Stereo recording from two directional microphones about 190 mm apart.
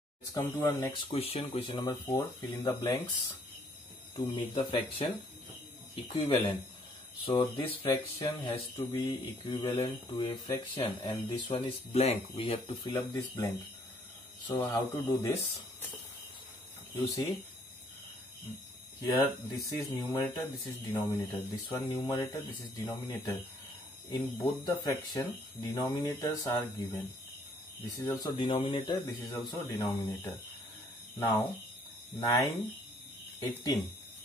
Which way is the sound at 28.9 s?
15° left (ahead or behind).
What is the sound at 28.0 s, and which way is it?
Speech, 20° left (ahead or behind).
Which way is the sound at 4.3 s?
30° left (ahead or behind).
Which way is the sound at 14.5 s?
15° left (ahead or behind).